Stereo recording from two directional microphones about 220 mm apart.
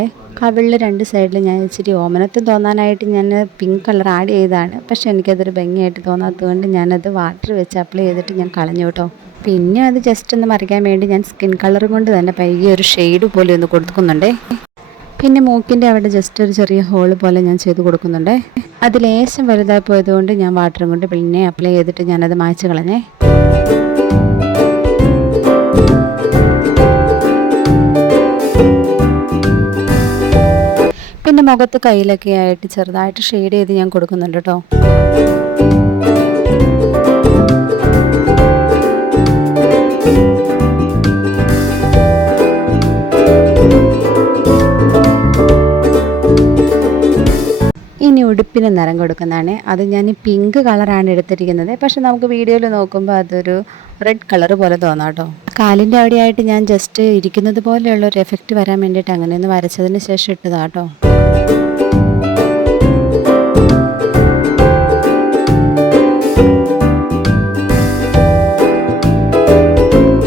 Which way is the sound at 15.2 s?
35° right (ahead or behind).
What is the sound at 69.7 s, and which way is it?
Music, centre (ahead or behind).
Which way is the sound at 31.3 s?
40° right (ahead or behind).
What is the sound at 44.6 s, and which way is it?
Music, centre (ahead or behind).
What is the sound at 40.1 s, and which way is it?
Music, centre (ahead or behind).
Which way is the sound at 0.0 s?
35° right (ahead or behind).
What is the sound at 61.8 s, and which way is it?
Music, centre (ahead or behind).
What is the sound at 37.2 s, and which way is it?
Music, centre (ahead or behind).